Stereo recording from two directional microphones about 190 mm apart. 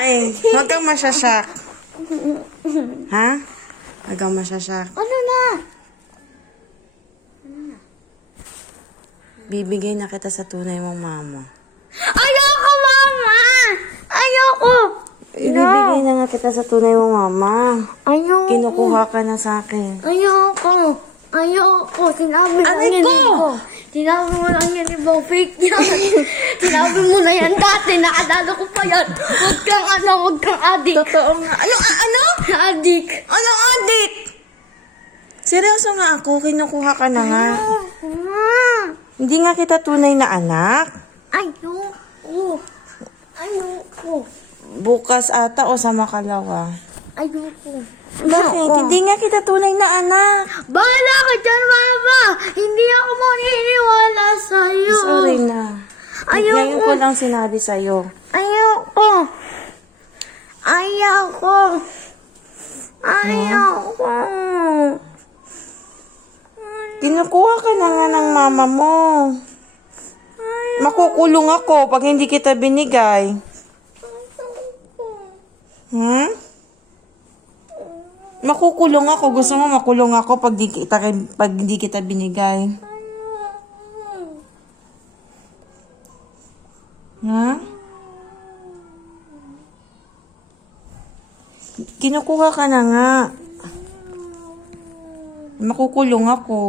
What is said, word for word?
Ay, huwag kang masasyak. Ha? Huwag kang masasyak. Ano na? Ano na? Bibigay na kita sa tunay mong mama. Ayoko, mama! Ayoko! Ibibigay no. na nga kita sa tunay mong mama. Ayoko. Kinukuha ka na sa akin. Ayoko. Ayoko. Sinabi mo lang yan ko. Sinabi mo lang yan ibang fake yan. Sinabi mo na yan dati. Naalala ko pa yan. Huwag kang ano, huwag kang adik. Totoo nga. Ano? Ano? Adik. Anong adik? Seryoso nga ako. Kinukuha ka na nga. Ayoko nga. Hindi nga kita tunay na anak. Ayoko. Ayoko. Bukas ata o sa Makalawa. Ayoko. Bakit? Ayoko. Hindi nga kita tunay na anak. Bahala ka dyan, mama. Hindi ako maniniwala sa'yo. Sorry na. Ayoko. Ngayon ko lang sinabi sa'yo. Ayoko. Ayoko. Ayoko. Huh? Kinukuha ka na nga ng mama mo. Ayoko. Makukulong ako pag hindi kita binigay. Hmm? Makukulong ako. Gusto mo makulong ako pag di kita, pag di kita binigay. Ha? Kinukuha ka na nga. Makukulong ako.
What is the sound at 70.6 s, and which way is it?
Speech, 10° right (ahead or behind).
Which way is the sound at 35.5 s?
65° right (ahead or behind).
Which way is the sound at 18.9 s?
15° right (ahead or behind).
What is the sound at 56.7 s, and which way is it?
Speech, 30° right (ahead or behind).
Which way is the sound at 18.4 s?
30° right (ahead or behind).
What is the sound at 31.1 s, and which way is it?
Speech, 60° right (ahead or behind).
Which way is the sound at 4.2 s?
90° right.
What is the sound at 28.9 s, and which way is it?
Speech, 20° right (ahead or behind).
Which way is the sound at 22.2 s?
35° left (ahead or behind).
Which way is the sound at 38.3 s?
5° right (ahead or behind).